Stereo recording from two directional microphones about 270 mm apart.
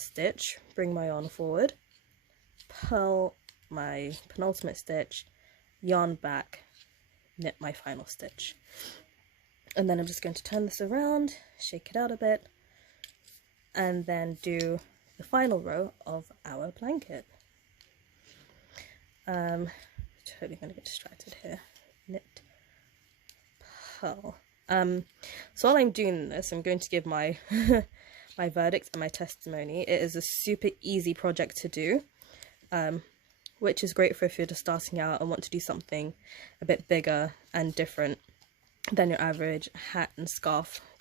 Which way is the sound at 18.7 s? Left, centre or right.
Right.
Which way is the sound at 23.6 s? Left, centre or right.
Right.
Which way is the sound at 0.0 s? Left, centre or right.
Right.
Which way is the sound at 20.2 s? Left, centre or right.
Right.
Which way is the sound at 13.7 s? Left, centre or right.
Right.